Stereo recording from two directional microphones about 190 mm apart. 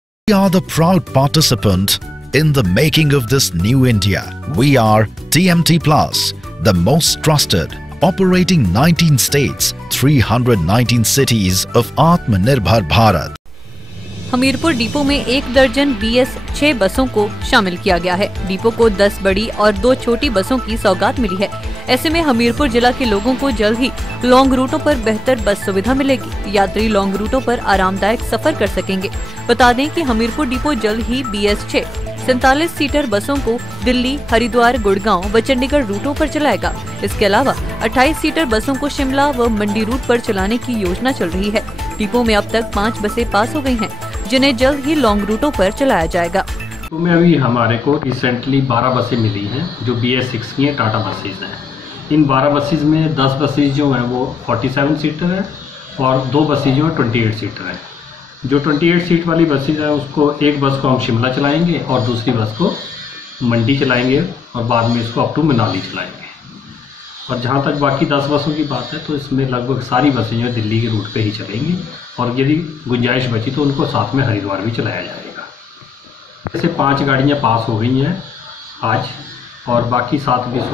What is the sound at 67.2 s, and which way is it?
Speech, 25° right (ahead or behind).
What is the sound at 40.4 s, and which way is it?
Speech, centre (ahead or behind).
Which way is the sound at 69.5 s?
30° right (ahead or behind).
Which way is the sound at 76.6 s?
25° right (ahead or behind).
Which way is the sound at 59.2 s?
25° right (ahead or behind).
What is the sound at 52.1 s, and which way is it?
Speech, 30° right (ahead or behind).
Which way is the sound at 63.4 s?
30° right (ahead or behind).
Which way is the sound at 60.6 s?
30° right (ahead or behind).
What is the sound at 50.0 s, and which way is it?
Speech, 30° right (ahead or behind).